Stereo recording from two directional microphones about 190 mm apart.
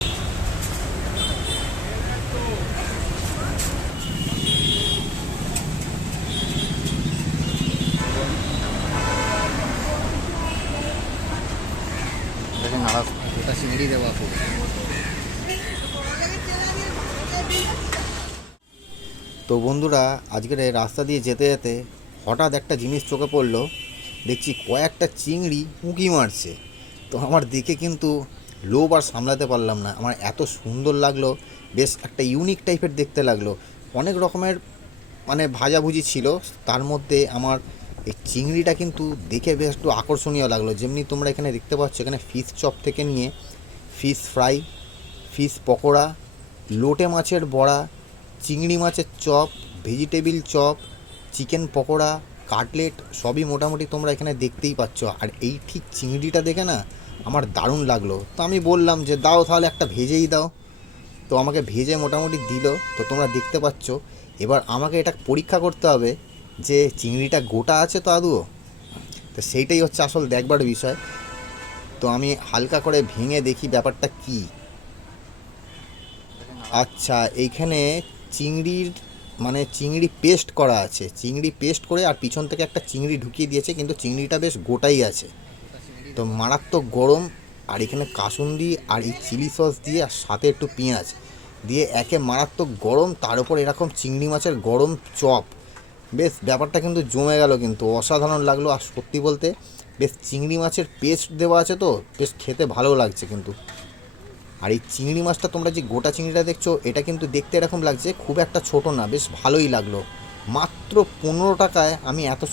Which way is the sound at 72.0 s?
35° left (ahead or behind).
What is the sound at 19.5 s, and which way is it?
Speech, 40° left (ahead or behind).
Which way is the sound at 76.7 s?
35° left (ahead or behind).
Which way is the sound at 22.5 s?
35° left (ahead or behind).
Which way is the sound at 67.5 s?
35° left (ahead or behind).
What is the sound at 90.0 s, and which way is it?
Speech, 30° left (ahead or behind).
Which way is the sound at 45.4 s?
35° left (ahead or behind).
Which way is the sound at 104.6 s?
35° left (ahead or behind).